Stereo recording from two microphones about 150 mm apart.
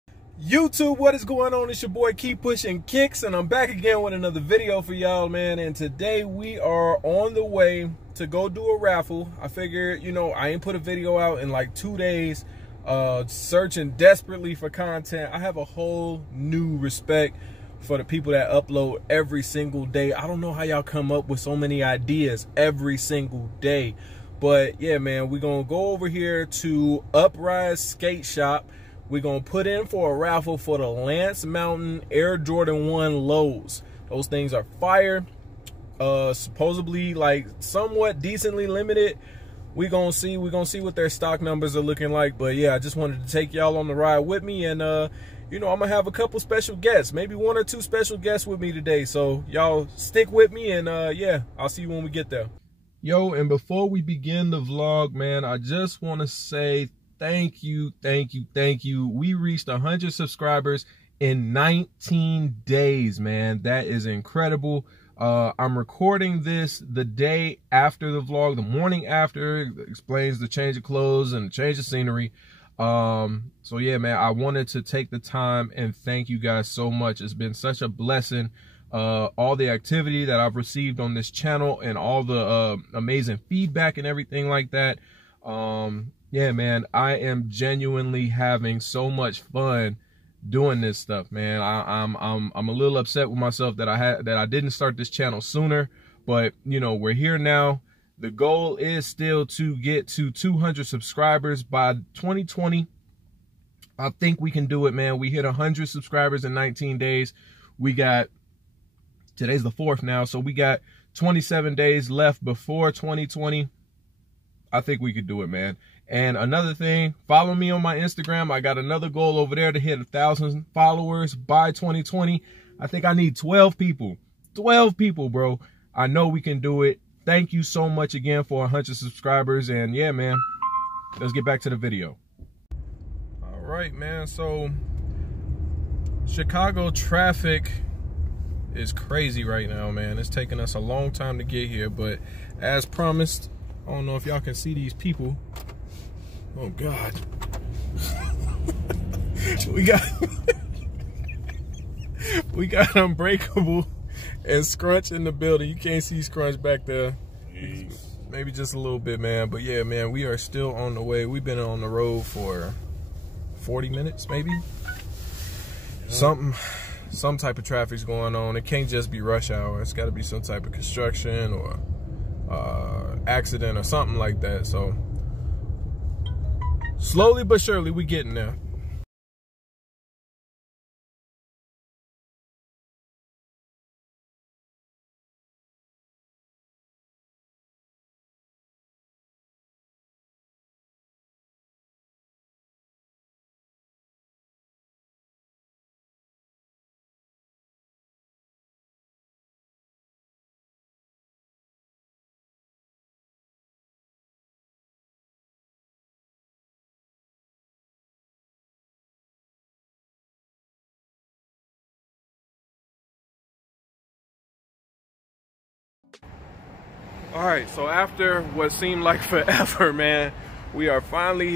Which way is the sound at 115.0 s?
10° right (ahead or behind).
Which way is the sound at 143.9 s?
55° left (ahead or behind).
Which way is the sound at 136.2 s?
10° left (ahead or behind).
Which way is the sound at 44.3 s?
Centre (ahead or behind).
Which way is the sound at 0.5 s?
Centre (ahead or behind).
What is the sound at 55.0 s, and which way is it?
Speech, 15° right (ahead or behind).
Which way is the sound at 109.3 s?
20° right (ahead or behind).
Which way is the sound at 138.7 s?
5° left (ahead or behind).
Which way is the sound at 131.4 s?
15° right (ahead or behind).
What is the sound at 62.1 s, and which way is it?
Speech, 10° right (ahead or behind).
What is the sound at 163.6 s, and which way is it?
Speech, 15° left (ahead or behind).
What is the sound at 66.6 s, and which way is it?
Speech, 15° right (ahead or behind).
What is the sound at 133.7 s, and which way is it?
Speech, 10° left (ahead or behind).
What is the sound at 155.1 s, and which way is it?
Speech, 35° left (ahead or behind).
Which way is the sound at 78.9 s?
10° right (ahead or behind).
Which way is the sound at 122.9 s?
20° right (ahead or behind).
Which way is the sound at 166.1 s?
15° left (ahead or behind).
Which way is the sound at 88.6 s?
20° right (ahead or behind).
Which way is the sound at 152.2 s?
10° left (ahead or behind).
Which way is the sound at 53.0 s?
20° right (ahead or behind).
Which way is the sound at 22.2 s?
Centre (ahead or behind).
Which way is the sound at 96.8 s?
15° right (ahead or behind).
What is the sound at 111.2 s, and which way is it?
Speech, 20° right (ahead or behind).